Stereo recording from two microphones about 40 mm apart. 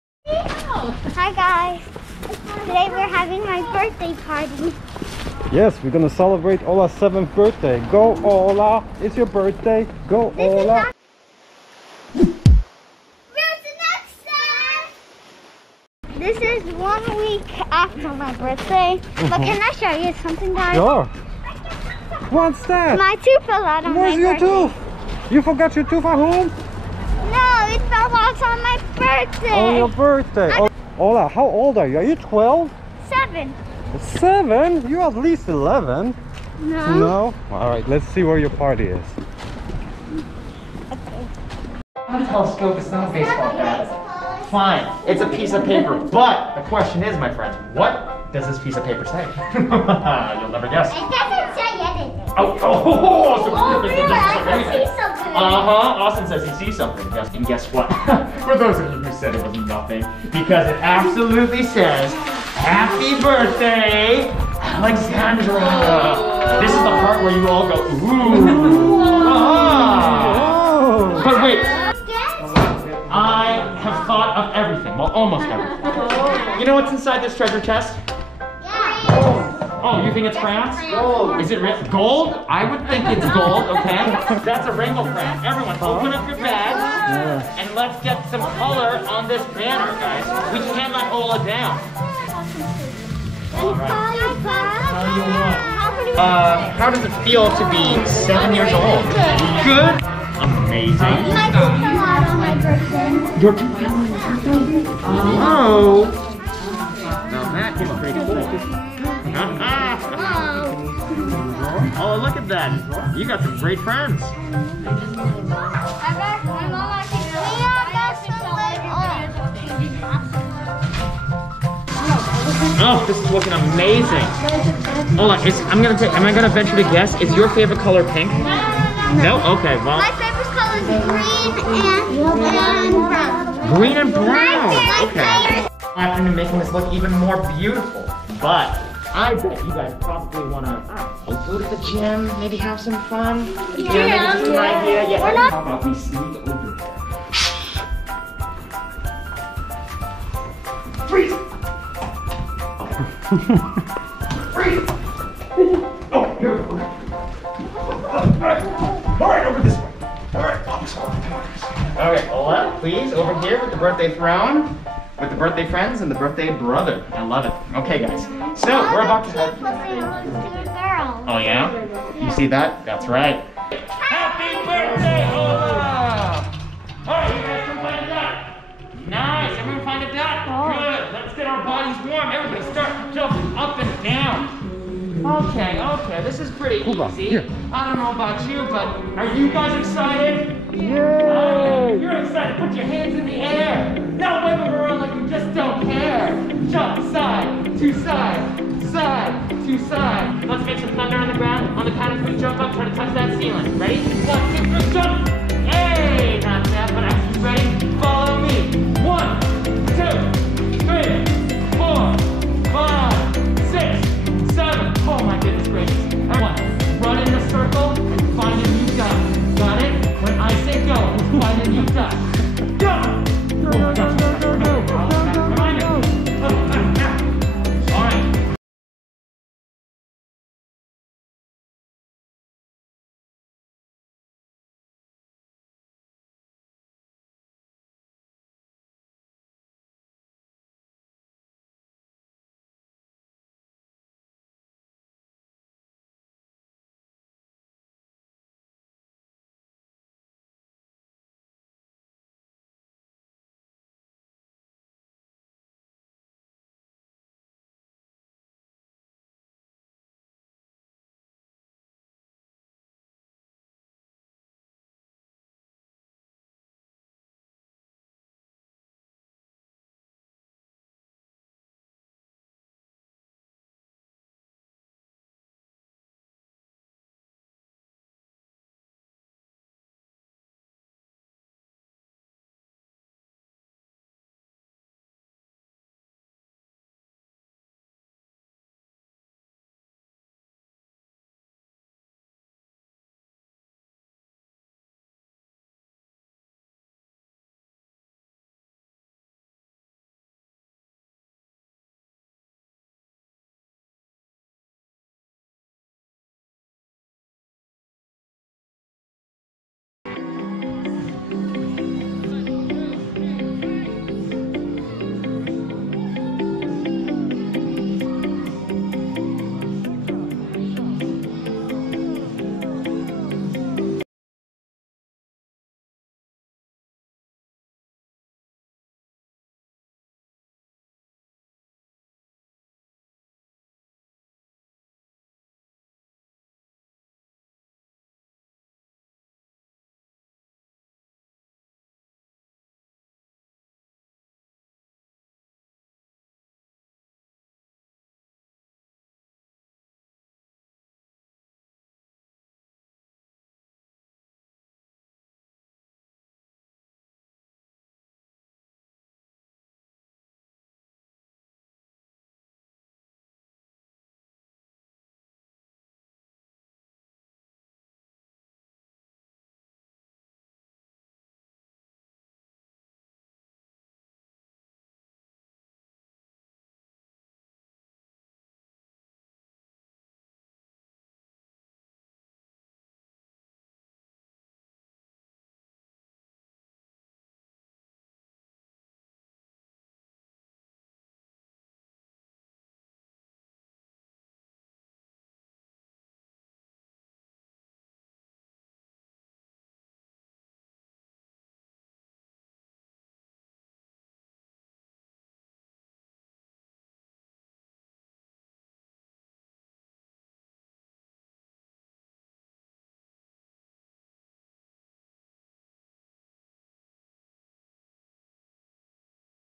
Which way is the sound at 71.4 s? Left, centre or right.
Centre.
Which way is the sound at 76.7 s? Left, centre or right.
Centre.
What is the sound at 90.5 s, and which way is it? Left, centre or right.
Speech, centre.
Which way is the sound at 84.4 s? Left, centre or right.
Centre.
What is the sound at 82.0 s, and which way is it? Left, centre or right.
Speech, centre.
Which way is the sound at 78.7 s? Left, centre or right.
Left.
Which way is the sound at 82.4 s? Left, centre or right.
Centre.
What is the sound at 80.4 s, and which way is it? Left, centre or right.
Speech, left.